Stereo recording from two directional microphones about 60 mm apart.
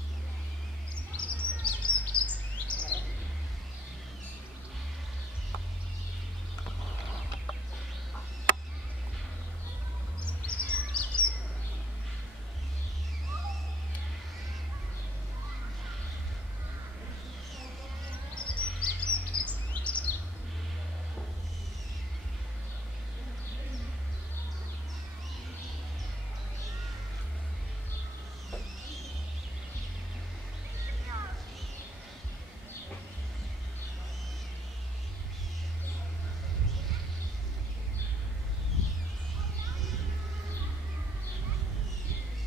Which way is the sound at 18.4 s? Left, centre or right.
Centre.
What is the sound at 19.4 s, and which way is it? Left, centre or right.
Chirp, left.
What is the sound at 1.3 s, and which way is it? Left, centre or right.
Chirp, centre.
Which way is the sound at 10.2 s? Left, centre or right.
Centre.